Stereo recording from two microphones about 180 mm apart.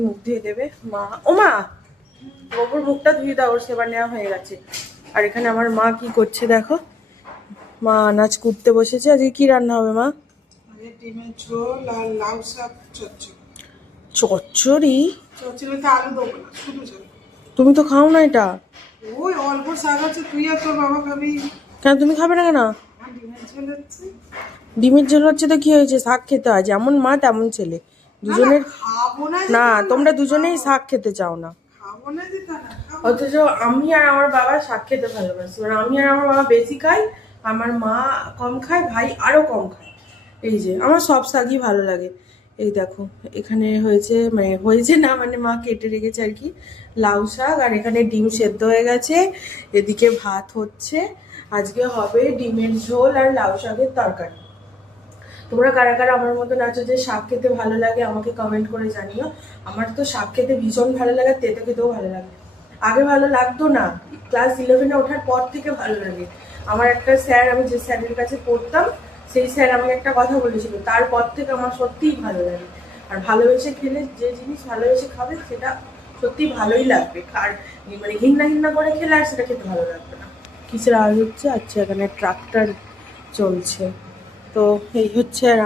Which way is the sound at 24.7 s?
5° left (ahead or behind).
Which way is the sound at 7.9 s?
20° left (ahead or behind).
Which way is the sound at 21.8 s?
Centre (ahead or behind).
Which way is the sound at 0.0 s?
5° right (ahead or behind).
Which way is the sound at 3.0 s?
5° right (ahead or behind).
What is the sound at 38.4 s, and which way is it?
A woman's voice, 5° right (ahead or behind).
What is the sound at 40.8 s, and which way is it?
A woman's voice, 25° left (ahead or behind).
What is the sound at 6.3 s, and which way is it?
Speech, 10° left (ahead or behind).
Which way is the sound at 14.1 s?
10° left (ahead or behind).